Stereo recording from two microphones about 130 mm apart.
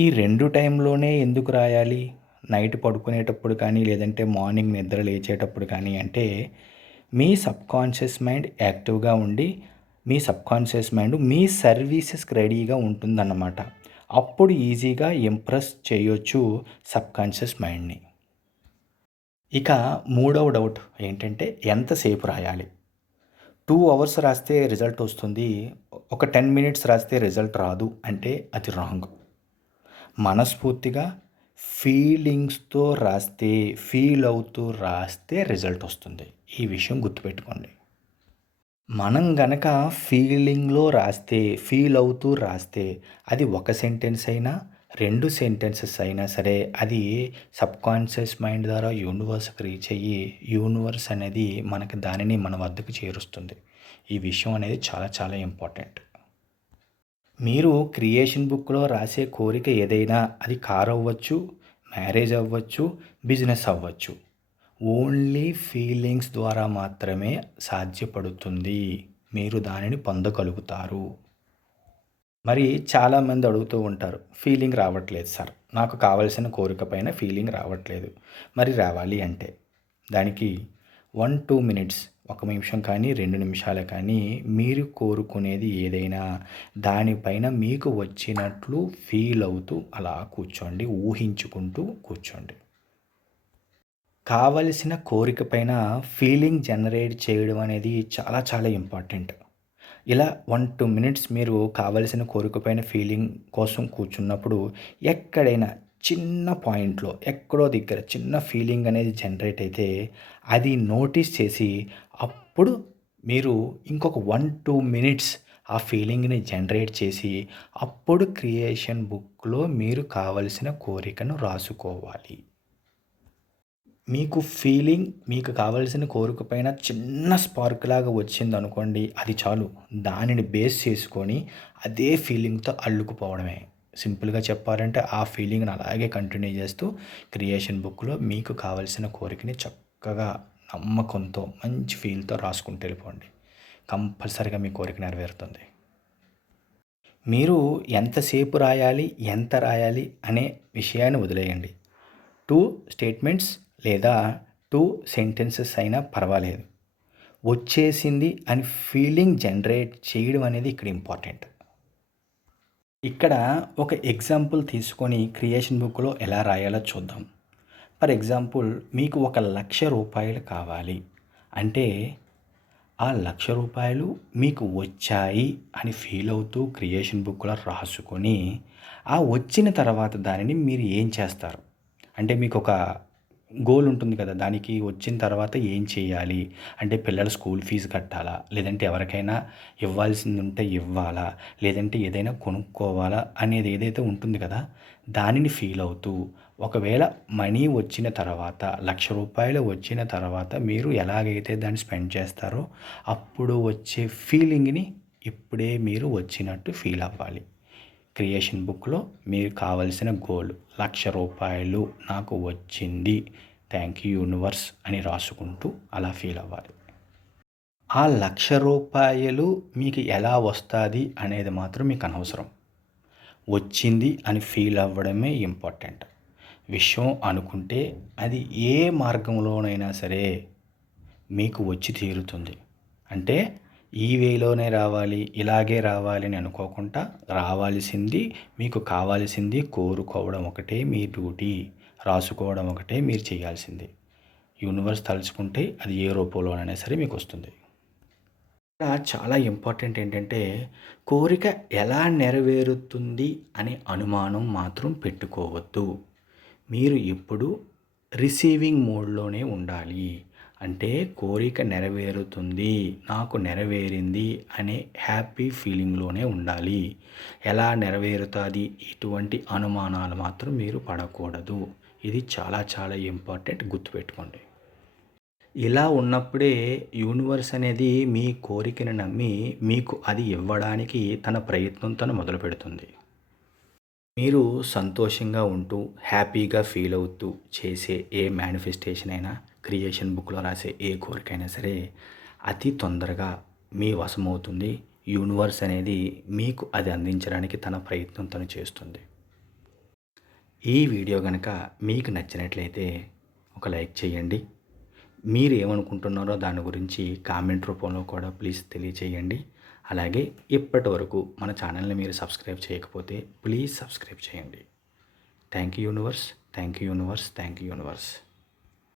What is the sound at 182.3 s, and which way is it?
Speech, 5° left (ahead or behind).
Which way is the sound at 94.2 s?
15° left (ahead or behind).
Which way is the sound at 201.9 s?
20° left (ahead or behind).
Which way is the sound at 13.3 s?
15° left (ahead or behind).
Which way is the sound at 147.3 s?
25° left (ahead or behind).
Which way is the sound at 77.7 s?
25° left (ahead or behind).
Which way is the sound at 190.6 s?
5° left (ahead or behind).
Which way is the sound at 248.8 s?
20° left (ahead or behind).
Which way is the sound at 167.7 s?
15° left (ahead or behind).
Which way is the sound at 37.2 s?
15° left (ahead or behind).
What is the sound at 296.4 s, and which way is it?
Speech, 15° left (ahead or behind).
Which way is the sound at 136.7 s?
Centre (ahead or behind).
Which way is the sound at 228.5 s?
15° left (ahead or behind).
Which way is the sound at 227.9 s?
20° left (ahead or behind).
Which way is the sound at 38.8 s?
10° left (ahead or behind).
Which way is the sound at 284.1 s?
15° left (ahead or behind).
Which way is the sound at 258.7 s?
10° left (ahead or behind).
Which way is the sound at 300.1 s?
20° left (ahead or behind).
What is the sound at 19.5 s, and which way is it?
Speech, 15° left (ahead or behind).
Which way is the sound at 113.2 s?
Centre (ahead or behind).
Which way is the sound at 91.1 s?
10° left (ahead or behind).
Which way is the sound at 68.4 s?
10° left (ahead or behind).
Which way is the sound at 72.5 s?
15° left (ahead or behind).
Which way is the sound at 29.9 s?
20° left (ahead or behind).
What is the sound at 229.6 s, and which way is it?
Speech, 25° left (ahead or behind).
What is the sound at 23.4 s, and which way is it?
Speech, 20° left (ahead or behind).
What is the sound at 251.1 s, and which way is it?
Speech, 20° left (ahead or behind).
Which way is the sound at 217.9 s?
15° left (ahead or behind).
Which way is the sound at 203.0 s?
Centre (ahead or behind).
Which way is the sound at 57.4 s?
15° left (ahead or behind).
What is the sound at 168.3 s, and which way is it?
Speech, 10° left (ahead or behind).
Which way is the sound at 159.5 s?
20° left (ahead or behind).